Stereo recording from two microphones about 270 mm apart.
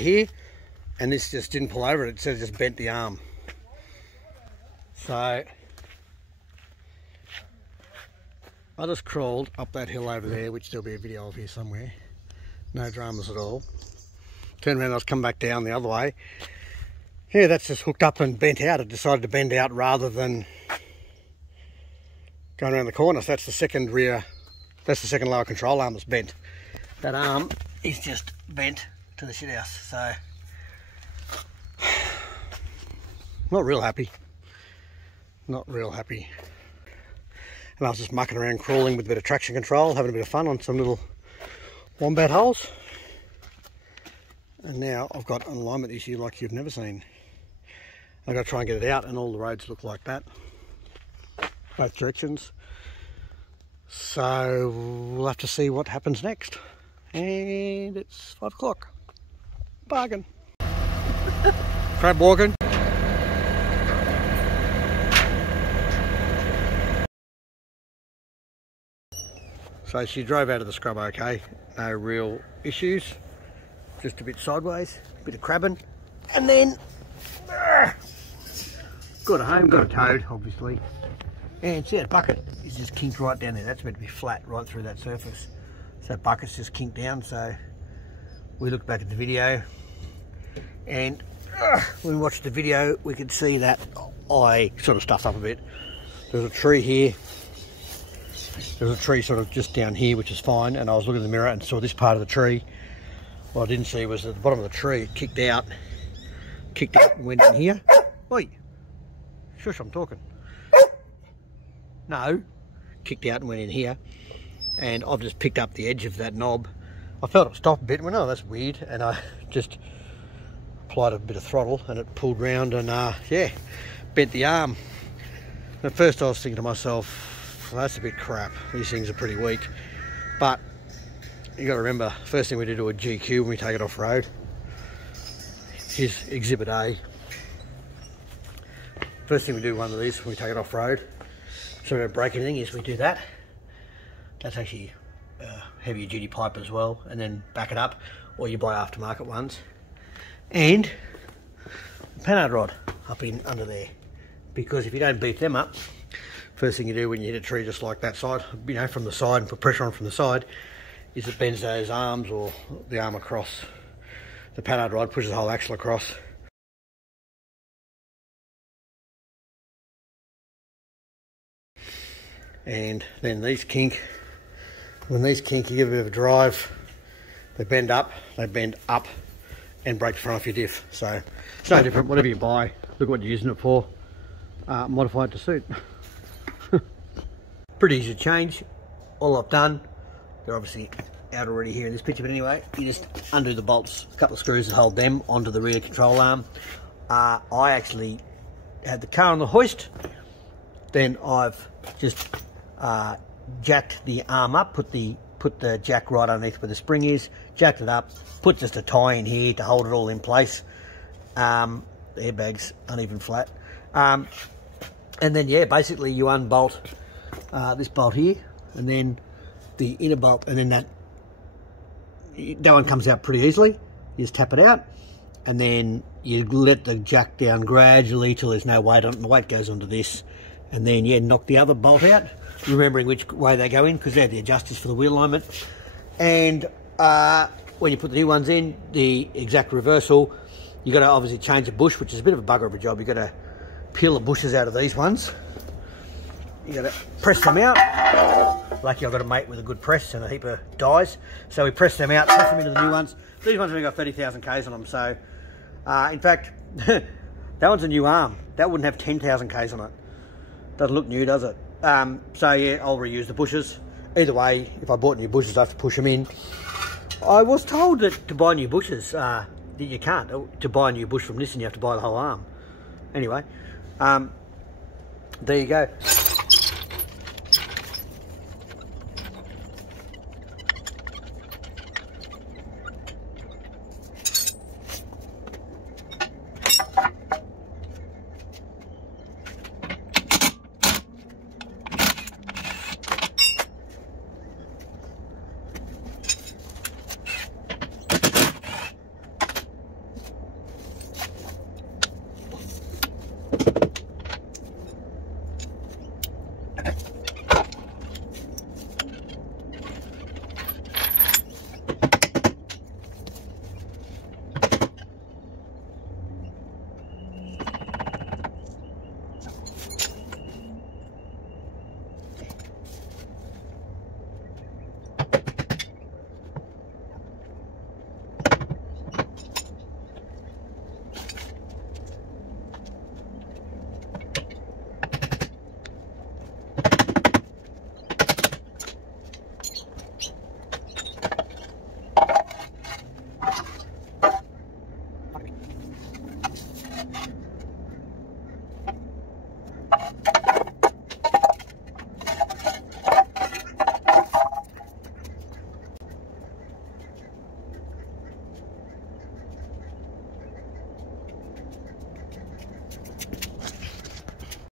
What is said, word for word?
here, and this just didn't pull over it. It said it just bent the arm. So I just crawled up that hill over there, which there'll be a video of here somewhere. No dramas at all. Turned around, I was coming back down the other way. Yeah, that's just hooked up and bent out. It decided to bend out rather than going around the corner. So that's the second rear, that's the second lower control arm that's bent. That arm is just bent to the shit house. So, not real happy. Not real happy. And I was just mucking around, crawling with a bit of traction control, having a bit of fun on some little wombat holes. And now I've got an alignment issue like you've never seen. I've got to try and get it out, and all the roads look like that. Both directions. So we'll have to see what happens next. And it's five o'clock. Bargain. Crab walking. So she drove out of the scrub okay. No real issues. Just a bit sideways, a bit of crabbing, and then uh, got a home, got a towed, obviously. And see that bucket is just kinked right down there. That's meant to be flat right through that surface. So that bucket's just kinked down. So we looked back at the video, and uh, when we watched the video, we could see that I sort of stuffed up a bit. There's a tree here. There's a tree sort of just down here, which is fine. And I was looking in the mirror and saw this part of the tree. What I didn't see was at the bottom of the tree, it kicked out, kicked out and went in here. Oi, shush, I'm talking. No, kicked out and went in here. And I've just picked up the edge of that knob. I felt it stop a bit and went, oh, that's weird. And I just applied a bit of throttle and it pulled round and, uh, yeah, bent the arm. At first I was thinking to myself, well, that's a bit crap. These things are pretty weak. But you got to remember, first thing we do to a G Q when we take it off road, here's exhibit A. First thing we do one of these when we take it off road, so we don't break anything, is we do that. That's actually uh, heavier duty pipe as well, and then back it up, or you buy aftermarket ones. And panhard rod up in under there, because if you don't beef them up, first thing you do when you hit a tree just like that side, you know, from the side and put pressure on from the side, is it bends those arms or the arm across. The panhard rod pushes the whole axle across. And then these kink. When these kink, you give a bit of a drive, they bend up, they bend up and break the front off your diff. So it's no different, whatever you buy, look what you're using it for, uh, modify it to suit. Pretty easy to change. All I've done, they're obviously out already here in this picture, but anyway, you just undo the bolts, a couple of screws that hold them onto the rear control arm. Uh, I actually had the car on the hoist, Then I've just uh, jacked the arm up, put the put the jack right underneath where the spring is, jacked it up, put just a tie in here to hold it all in place. Um, the airbag's uneven flat. Um, and then, yeah, basically you unbolt uh, this bolt here, and then the inner bolt, and then that, that one comes out pretty easily. You just tap it out, and then you let the jack down gradually till there's no weight on it, and the weight goes onto this. And then, yeah, knock the other bolt out, remembering which way they go in, because they're the adjusters for the wheel alignment. And uh, when you put the new ones in, the exact reversal, you got to obviously change the bush, which is a bit of a bugger of a job. You got to peel the bushes out of these ones. You got to press them out. Lucky I've got a mate with a good press and a heap of dies. So we press them out, press them into the new ones. These ones have only got thirty thousand Ks on them. So, uh, in fact, that one's a new arm. That wouldn't have ten thousand Ks on it. Doesn't look new, does it? Um, so yeah, I'll reuse the bushes. Either way, if I bought new bushes, I have to push them in. I was told that to buy new bushes, uh, that you can't. To buy a new bush from Nissan, you have to buy the whole arm. Anyway, um, there you go.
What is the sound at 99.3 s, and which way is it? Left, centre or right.
Speech, left.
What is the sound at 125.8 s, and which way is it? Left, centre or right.
Speech, centre.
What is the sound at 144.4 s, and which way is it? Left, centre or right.
Speech, centre.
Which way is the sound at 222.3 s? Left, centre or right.
Left.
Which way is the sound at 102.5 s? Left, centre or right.
Centre.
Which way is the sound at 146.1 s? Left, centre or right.
Centre.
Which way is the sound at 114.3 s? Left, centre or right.
Left.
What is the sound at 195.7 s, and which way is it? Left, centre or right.
Speech, centre.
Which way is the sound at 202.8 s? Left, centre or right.
Centre.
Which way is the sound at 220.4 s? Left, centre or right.
Left.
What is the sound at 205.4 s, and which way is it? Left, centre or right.
A man's voice, centre.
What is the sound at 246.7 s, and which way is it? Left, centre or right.
Speech, centre.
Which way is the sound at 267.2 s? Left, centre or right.
Centre.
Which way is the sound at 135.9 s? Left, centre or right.
Centre.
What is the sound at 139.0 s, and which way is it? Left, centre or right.
Speech, centre.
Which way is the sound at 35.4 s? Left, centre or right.
Centre.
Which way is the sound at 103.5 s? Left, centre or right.
Centre.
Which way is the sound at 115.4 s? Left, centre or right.
Centre.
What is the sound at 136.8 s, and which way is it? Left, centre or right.
Speech, centre.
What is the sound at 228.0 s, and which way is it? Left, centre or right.
Speech, centre.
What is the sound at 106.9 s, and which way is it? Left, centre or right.
Speech, left.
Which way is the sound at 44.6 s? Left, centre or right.
Centre.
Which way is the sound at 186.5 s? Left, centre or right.
Centre.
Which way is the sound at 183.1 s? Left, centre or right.
Centre.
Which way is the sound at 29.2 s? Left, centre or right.
Centre.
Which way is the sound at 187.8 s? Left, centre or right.
Centre.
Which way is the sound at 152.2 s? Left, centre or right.
Centre.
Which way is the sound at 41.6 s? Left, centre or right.
Centre.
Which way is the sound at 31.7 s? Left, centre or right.
Centre.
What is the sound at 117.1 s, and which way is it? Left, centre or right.
Speech, centre.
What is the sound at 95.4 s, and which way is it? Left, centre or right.
Speech, centre.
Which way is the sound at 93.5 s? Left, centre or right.
Left.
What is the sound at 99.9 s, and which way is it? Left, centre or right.
Speech, centre.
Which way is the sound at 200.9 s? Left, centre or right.
Centre.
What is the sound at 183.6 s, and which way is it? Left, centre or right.
Speech, right.